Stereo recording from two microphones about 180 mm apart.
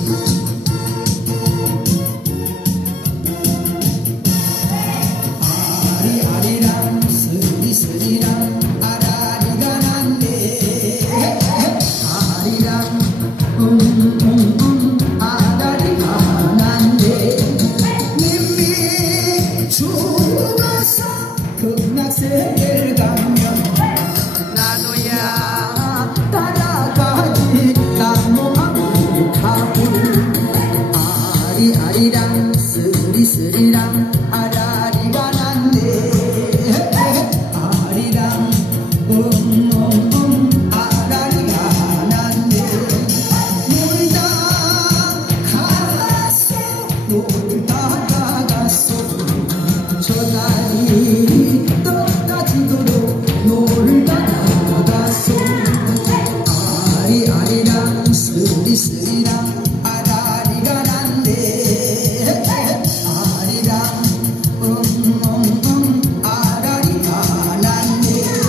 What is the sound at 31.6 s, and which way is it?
Music, 25° left (ahead or behind).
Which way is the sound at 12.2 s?
30° right (ahead or behind).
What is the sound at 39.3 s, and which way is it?
Music, 70° right (ahead or behind).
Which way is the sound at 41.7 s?
70° right (ahead or behind).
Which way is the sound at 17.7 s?
60° right (ahead or behind).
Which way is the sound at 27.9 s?
Centre (ahead or behind).